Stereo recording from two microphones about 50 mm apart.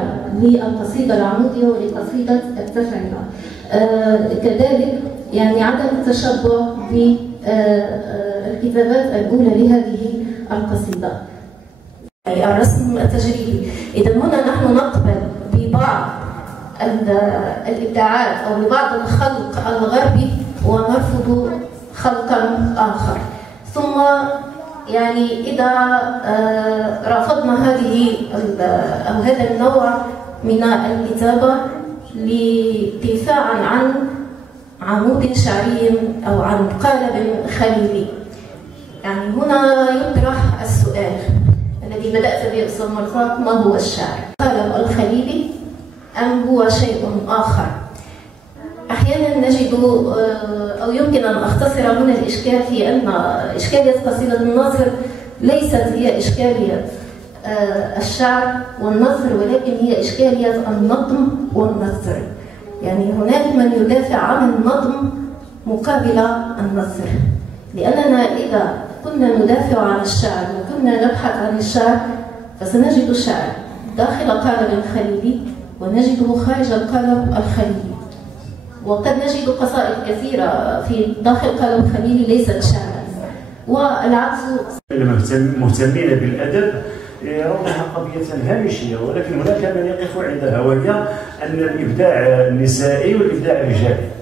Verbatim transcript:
للقصيدة العمودية ولقصيدة التفريغ. آه كذلك يعني عدم التشبع بالكتابات الأولى لهذه القصيدة. الرسم التجريبي، إذا هنا نحن نقبل ببعض الإبداعات أو ببعض الخلق الغربي ونرفض خلقا آخر. ثم يعني إذا رافضنا هذه أو هذا النوع من الكتابة لدفاعا عن عمود شعري أو عن قالب خليلي، يعني هنا يطرح السؤال الذي بدأت به أستاذ مرزاق: ما هو الشعر؟ القالب الخليلي أم هو شيء آخر؟ أحيانا نجد أو يمكن أن أختصر هنا الإشكال في أن إشكالية قصيدة الناظر ليست هي إشكالية الشعر والنثر، ولكن هي إشكالية النظم والنثر. يعني هناك من يدافع عن النظم مقابل النثر، لأننا إذا كنا ندافع عن الشعر وكنا نبحث عن الشعر فسنجد الشعر داخل قالب خليلي ونجده خارج القالب الخليلي، وقد نجد قصائد كثيرة في داخل قالب خليلي ليست شعرا والعكس. المهتمين بالأدب يرونها قضية هامشية، ولكن هناك من يقف عندها، وهي أن الإبداع النسائي والإبداع الرجالي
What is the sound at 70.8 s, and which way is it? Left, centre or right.
A woman's voice, centre.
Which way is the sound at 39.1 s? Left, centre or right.
Centre.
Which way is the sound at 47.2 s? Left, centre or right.
Centre.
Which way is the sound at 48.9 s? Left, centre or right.
Centre.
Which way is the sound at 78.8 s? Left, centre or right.
Centre.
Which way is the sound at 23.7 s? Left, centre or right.
Centre.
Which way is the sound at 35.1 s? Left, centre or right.
Centre.